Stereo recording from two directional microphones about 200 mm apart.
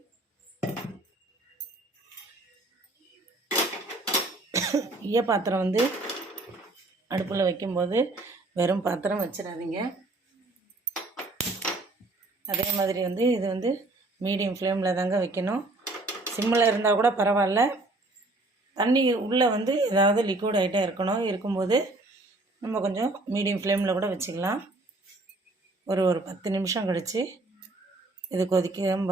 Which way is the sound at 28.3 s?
15° right (ahead or behind).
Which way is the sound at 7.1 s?
15° right (ahead or behind).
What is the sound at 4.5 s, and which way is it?
Cough, 15° right (ahead or behind).